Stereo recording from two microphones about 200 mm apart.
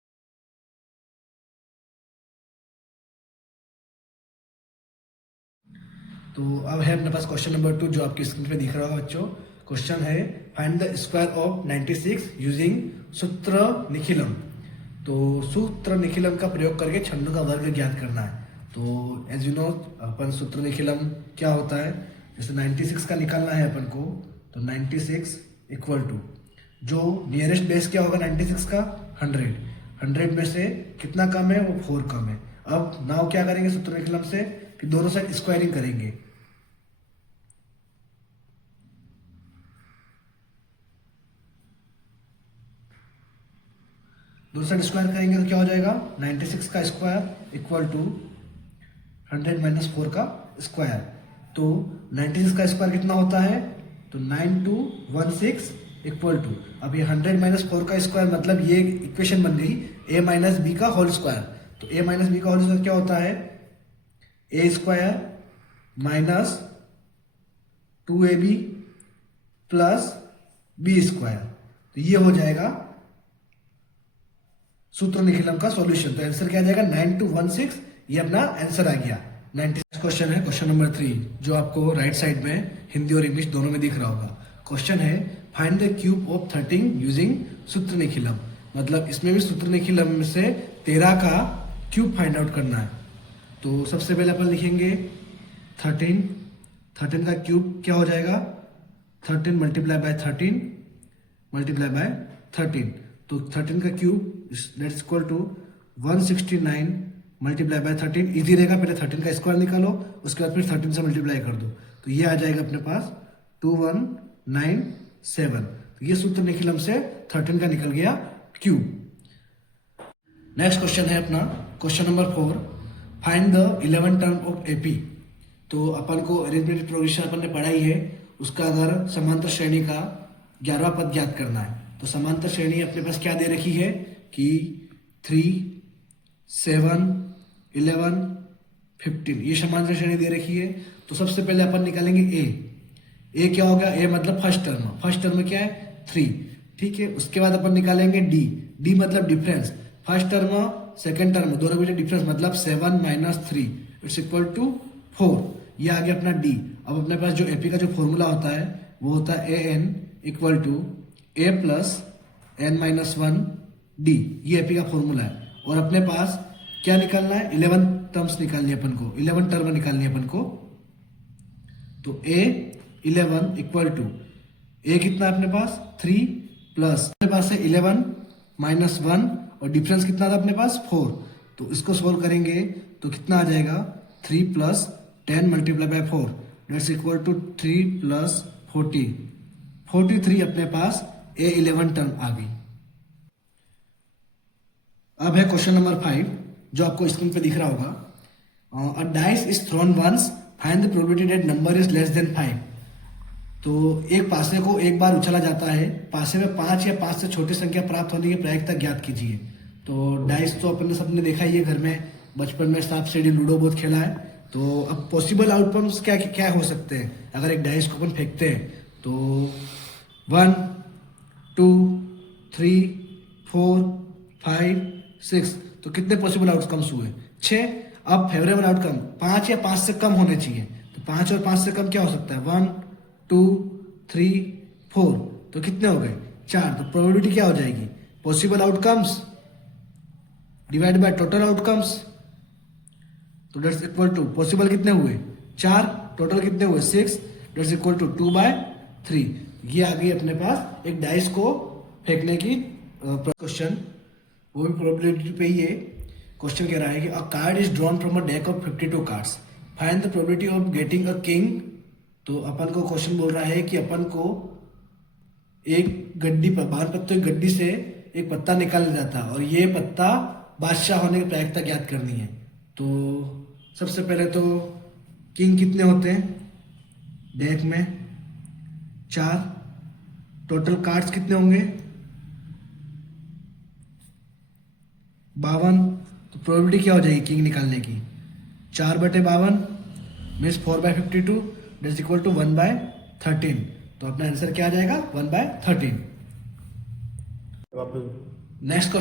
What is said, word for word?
तो अब है अपने पास क्वेश्चन नंबर टू जो आपकी स्क्रीन पे दिख रहा है बच्चों। क्वेश्चन है find the square of ninety six using सूत्र निखिलम। तो सूत्र निखिलम का प्रयोग करके छंदों का वर्ग ज्ञात करना है। तो एज यू नो अपन सूत्र निखिलम क्या होता है, जैसे नाइन्टी सिक्स का निकालना है अपन को, तो नाइन्टी सिक्स इक्वल टू जो नियरेस्ट बेस क्या होगा नाइन्टी सिक्स का हंड्रेड, हंड्रेड में से कितना कम है वो फोर कम है। अब नाउ क्या करेंगे सूत्र निखिलम से कि दोनों साइड स्क्वायरिंग करेंगे। दोनों साइड स्क्वायर करेंगे तो क्या हो जाएगा, नाइन्टी सिक्स का square equal two hundred minus four का स्क्वायर। तो नाइन्टी सिक्स का स्क्वायर कितना होता है, तो nine to one six equal to, अब ये हंड्रेड माइनस फोर का स्क्वायर मतलब ये इक्वेशन बन गई ए माइनस बी का होल स्क्वायर। तो ए माइनस बी का होल स्क्वायर क्या होता है, ए square minus two A B plus B square. तो ये हो जाएगा सूत्र निखिलम का सॉल्यूशन। तो आंसर क्या आ जाएगा, नाइन टू वन सिक्स, ये अपना आंसर आ गया। नाइन्टी क्वेश्चन है क्वेश्चन नंबर थ्री जो आपको राइट साइड में हिंदी और इंग्लिश दोनों में दिख रहा होगा। क्वेश्चन है find the cube of thirteen using सूत्र निखिलम। मतलब इसमें भी सूत्र निखिलम में से तेरह का क्यूब फाइंड आउट करना है। तो सबसे पहले अपन लिखेंगे थर्टीन, थर्टीन का क्यूब क्या हो जाएगा, thirteen multiply by thirteen multiply by thirteen. तो थर्टीन का cube that's equal to one sixty nine multiply by thirteen. Easy रहेगा, पहले थर्टीन का स्क्वायर निकालो उसके बाद फिर थर्टीन से मल्टीप्लाई कर दो। तो ये आ जाएगा अपने पास टू वन नाइन सेवन। तो ये सूत्र निखिलम से थर्टीन का निकल गया क्यूब। नेक्स्ट क्वेश्चन है अपना question number four find the eleven term of AP. तो अपन को अरेंजमेंटेड प्रोग्रेशन अपन ने पढ़ाई है, उसका अगर समांतर श्रेणी का ग्यारहवां पद ज्ञात करना है। तो समांतर श्रेणी अपने पास क्या दे रखी है कि थ्री सेवन इलेवन फिफ्टीन, ये समांतर श्रेणी दे रखी है। तो सबसे पहले अपन निकालेंगे ए। ए क्या होगा, ए मतलब फर्स्ट टर्म, फर्स्ट टर्म में क्या है थ्री, ठीक है। उसके बाद अपन निकालेंगे डी, डी मतलब difference, first term second term दोनों में डिफरेंस मतलब seven minus three it's equal to four. ये आ गया अपना डी। अब अपने पास जो एपी का जो फॉर्मूला होता है वो होता है A N equal to A plus N minus one D, ये एपी का फॉर्मूला है। और अपने पास क्या निकालना है, इलेवन टर्म्स निकालनी है अपन को, इलेवन टर्म निकालनी है अपन को। तो ए इलेवन इक्वल टू ए कितना है अपने पास थ्री प्लस अपने पास है इलेवन माइनस वन और डिफरेंस कितना था अपने पास फोर। तो इसको सोल्व करेंगे तो कितना आ जाएगा, three plus ten multiply by four that's equal to three plus forty, forty three अपने पास ए इलेवन टर्म आ गई। अब है क्वेश्चन नंबर फाइव जो आपको स्क्रीन पे दिख रहा होगा। अ dice is throne once find the probability that number is less than five. तो एक पासे को एक बार उछला जाता है, पासे में पांच या पांच से छोटी संख्या प्राप्त होने की प्रायिकता ज्ञात कीजिए। तो डाइस तो अपन ने सबने देखा ही है, घर में बचपन में सांप सीढ़ी लूडो बहुत खेला है। तो अब पॉसिबल आउटकम्स क्या क्या हो सकते हैं अगर एक डाइस को अपन फेंकते हैं। तो one two three four five six, तो कितने पॉसिबल आउटकम्स हुए, छः। अब फेवरेबल आउटकम पाँच या पाँच से कम होने चाहिए। तो पाँच और पाँच से कम क्या हो सकता है, वन टू थ्री फोर, तो कितने हो गए, चार। तो प्रोबेबिलिटी क्या हो जाएगी, possible outcomes divide by total outcomes. तो डेट्स इक्वल टू पॉसिबल कितने हुए, चार, टोटल कितने हुए, six, dates equal to to by three. ये आ गई अपने पास एक डाइस को फेंकने की क्वेश्चन, वो भी प्रोबेबिलिटी पे ही है। क्वेश्चन कह रहा है कि अ card is drawn from a deck of fifty to cards, find the probability of getting a king. तो अपन को क्वेश्चन बोल रहा है कि अपन को एक गड्डी पर बारह पत्तों की गड्डी से एक पत्ता निकाला जाता है और ये पत्ता बादशाह होने की प्रायिकता ज्ञात करनी है। तो सबसे पहले तो किंग कितने होते हैं, डेक में चार, टोटल कार्ड्स कितने होंगे, बावन। तो प्रोबेबिलिटी क्या हो जाएगी किंग निकालने की, चार बटे बावन means four by fifty to date equal to one by thirteen. तो अपना आंसर क्या आ जाएगा, वन बाय थर्टीन। नेक्स्ट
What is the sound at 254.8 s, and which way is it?
Speech, 45° right (ahead or behind).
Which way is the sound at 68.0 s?
45° left (ahead or behind).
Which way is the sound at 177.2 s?
45° left (ahead or behind).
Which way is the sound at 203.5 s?
45° left (ahead or behind).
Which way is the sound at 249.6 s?
40° left (ahead or behind).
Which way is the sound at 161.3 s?
40° left (ahead or behind).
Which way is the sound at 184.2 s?
45° left (ahead or behind).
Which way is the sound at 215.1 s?
50° left (ahead or behind).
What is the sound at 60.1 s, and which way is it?
A man's voice, 50° left (ahead or behind).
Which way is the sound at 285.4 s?
55° right (ahead or behind).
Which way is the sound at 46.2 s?
50° left (ahead or behind).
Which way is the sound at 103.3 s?
50° left (ahead or behind).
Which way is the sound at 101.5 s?
50° left (ahead or behind).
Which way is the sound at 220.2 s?
45° left (ahead or behind).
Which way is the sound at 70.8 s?
50° left (ahead or behind).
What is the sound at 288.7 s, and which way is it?
Speech, 50° right (ahead or behind).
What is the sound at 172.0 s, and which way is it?
A man's voice, 40° left (ahead or behind).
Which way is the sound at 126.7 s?
40° left (ahead or behind).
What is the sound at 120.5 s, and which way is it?
A man's voice, 45° left (ahead or behind).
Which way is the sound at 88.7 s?
50° left (ahead or behind).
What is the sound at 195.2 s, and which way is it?
A man's voice, 50° left (ahead or behind).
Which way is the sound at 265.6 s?
40° right (ahead or behind).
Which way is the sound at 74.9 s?
50° left (ahead or behind).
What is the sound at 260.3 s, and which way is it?
Speech, 45° right (ahead or behind).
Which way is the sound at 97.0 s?
50° left (ahead or behind).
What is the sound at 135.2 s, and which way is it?
A man's voice, 50° left (ahead or behind).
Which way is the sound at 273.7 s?
55° right (ahead or behind).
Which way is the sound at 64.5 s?
45° left (ahead or behind).